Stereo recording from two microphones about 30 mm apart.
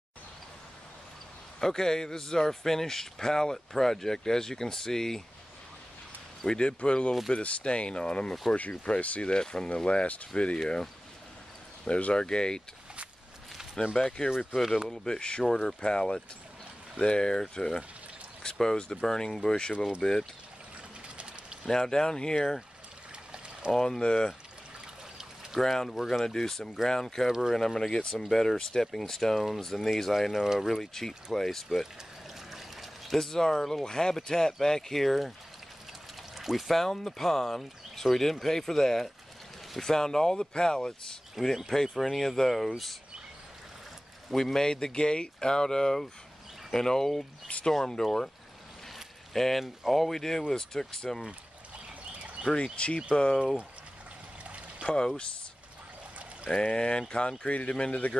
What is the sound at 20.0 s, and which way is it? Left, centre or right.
Speech, centre.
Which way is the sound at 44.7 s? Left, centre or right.
Left.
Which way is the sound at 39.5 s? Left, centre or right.
Centre.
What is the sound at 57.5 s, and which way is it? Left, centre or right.
A man's voice, left.